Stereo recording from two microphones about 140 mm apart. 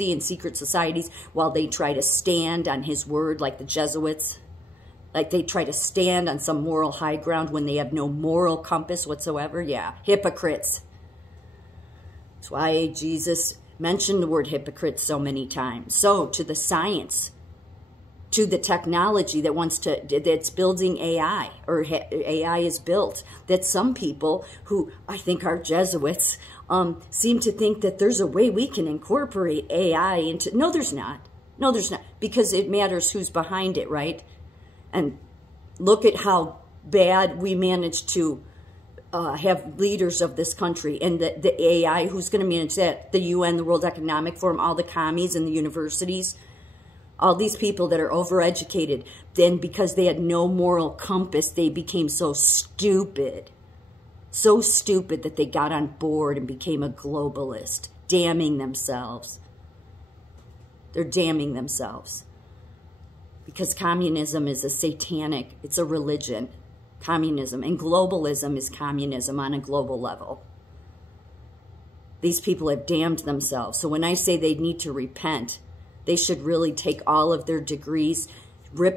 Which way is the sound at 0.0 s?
15° right (ahead or behind).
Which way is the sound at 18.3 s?
15° right (ahead or behind).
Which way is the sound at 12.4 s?
15° right (ahead or behind).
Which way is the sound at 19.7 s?
15° right (ahead or behind).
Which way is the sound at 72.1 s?
15° right (ahead or behind).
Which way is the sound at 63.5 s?
15° right (ahead or behind).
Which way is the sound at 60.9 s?
15° right (ahead or behind).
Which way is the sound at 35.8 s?
15° right (ahead or behind).